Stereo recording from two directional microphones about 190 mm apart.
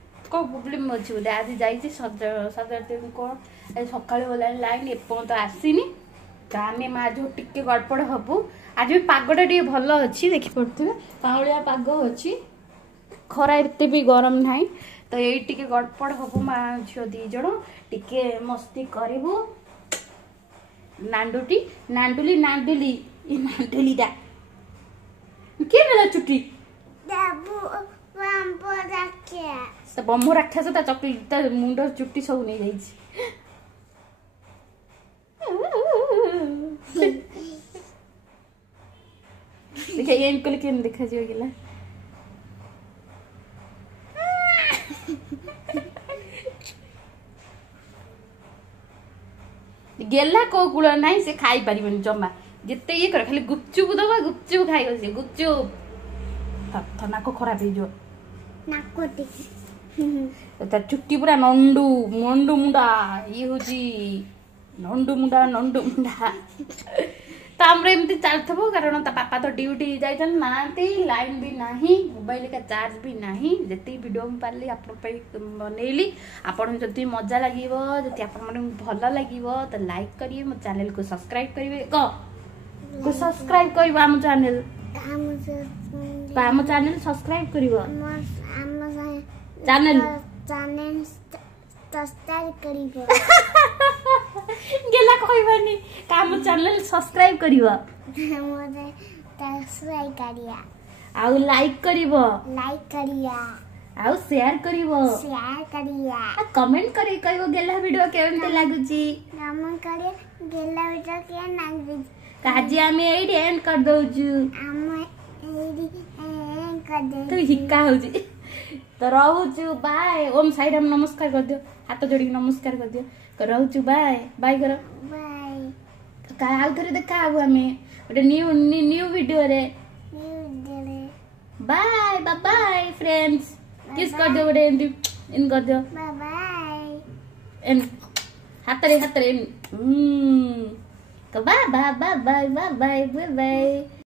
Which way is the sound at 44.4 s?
20° right (ahead or behind).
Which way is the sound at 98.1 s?
15° left (ahead or behind).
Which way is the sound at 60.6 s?
15° right (ahead or behind).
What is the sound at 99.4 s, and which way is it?
Child singing, 20° left (ahead or behind).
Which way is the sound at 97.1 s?
20° right (ahead or behind).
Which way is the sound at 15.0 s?
5° left (ahead or behind).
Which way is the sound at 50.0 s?
10° right (ahead or behind).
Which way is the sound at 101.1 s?
30° right (ahead or behind).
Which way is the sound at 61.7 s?
20° right (ahead or behind).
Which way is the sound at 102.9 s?
20° left (ahead or behind).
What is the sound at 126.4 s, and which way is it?
A woman's voice, 20° right (ahead or behind).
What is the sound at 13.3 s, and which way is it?
A woman's voice, centre (ahead or behind).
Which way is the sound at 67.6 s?
5° left (ahead or behind).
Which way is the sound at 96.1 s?
35° right (ahead or behind).